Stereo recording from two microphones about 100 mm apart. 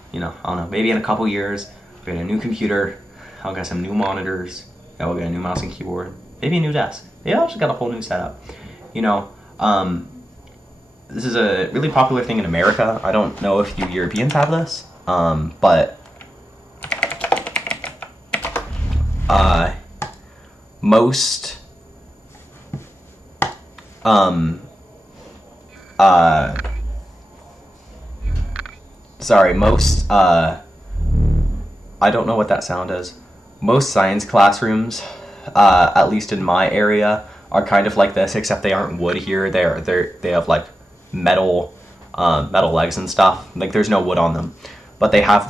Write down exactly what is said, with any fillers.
you know, I don't know, maybe in a couple years, we'll get a new computer, I'll get some new monitors, yeah, we'll get a new mouse and keyboard, maybe a new desk. Maybe I'll just get a whole new setup. You know, um, this is a really popular thing in America. I don't know if you Europeans have this, um, but uh, most um, uh, sorry, most uh, I don't know what that sound is. Most science classrooms, uh, at least in my area, are kind of like this, except they aren't wood here. They're they they have like metal, um, metal legs and stuff. Like there's no wood on them, but they have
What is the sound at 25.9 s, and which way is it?
Speech, 5° left (ahead or behind).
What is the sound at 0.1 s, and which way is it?
Speech, 5° right (ahead or behind).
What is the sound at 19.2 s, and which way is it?
Speech, centre (ahead or behind).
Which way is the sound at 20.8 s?
Centre (ahead or behind).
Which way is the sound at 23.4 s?
20° left (ahead or behind).